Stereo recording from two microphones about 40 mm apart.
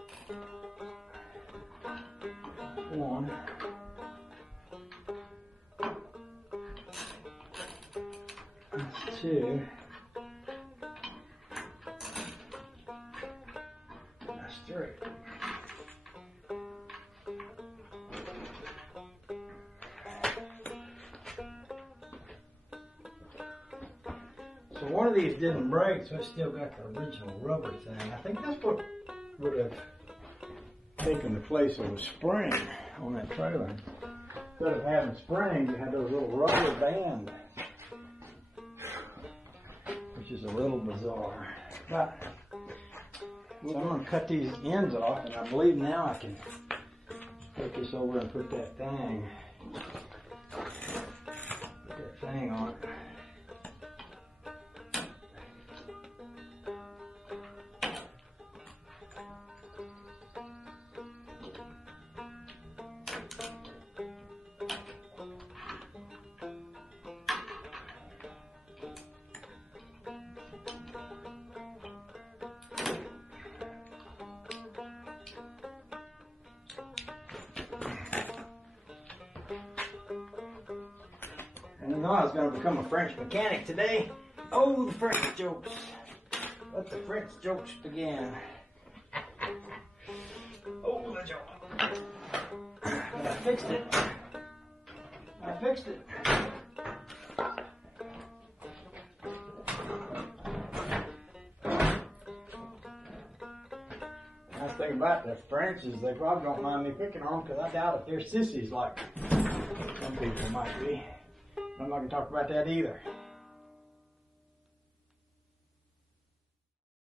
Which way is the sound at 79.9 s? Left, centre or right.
Centre.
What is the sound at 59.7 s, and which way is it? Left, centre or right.
Music, centre.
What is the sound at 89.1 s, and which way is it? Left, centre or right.
Train, left.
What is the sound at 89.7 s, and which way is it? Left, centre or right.
Music, centre.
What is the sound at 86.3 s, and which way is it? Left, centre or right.
Music, left.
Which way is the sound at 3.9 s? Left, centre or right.
Centre.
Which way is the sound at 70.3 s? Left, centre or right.
Centre.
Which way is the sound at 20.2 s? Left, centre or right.
Centre.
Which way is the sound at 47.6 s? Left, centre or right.
Centre.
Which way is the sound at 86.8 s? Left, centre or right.
Centre.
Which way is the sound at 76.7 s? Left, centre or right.
Centre.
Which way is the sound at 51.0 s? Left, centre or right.
Centre.